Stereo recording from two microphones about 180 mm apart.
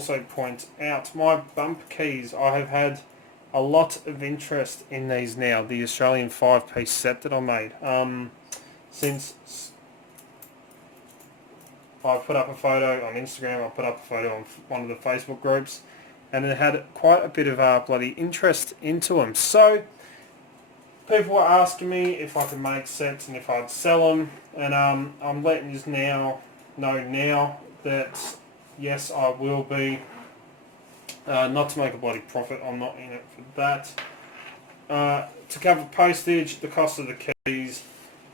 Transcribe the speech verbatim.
Also point out my bump keys. I have had a lot of interest in these now, the Australian five piece set that I made. Um, since I put up a photo on Instagram, I put up a photo on one of the Facebook groups, and it had quite a bit of uh, bloody interest into them. So people were asking me if I could make sets and if I'd sell them, and um, I'm letting you now know now that yes, I will be. Uh, not to make a bloody profit, I'm not in it for that. Uh, to cover postage, the cost of the keys,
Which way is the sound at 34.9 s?
65° left (ahead or behind).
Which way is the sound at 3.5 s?
60° left (ahead or behind).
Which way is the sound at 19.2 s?
70° left (ahead or behind).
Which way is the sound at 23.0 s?
45° left (ahead or behind).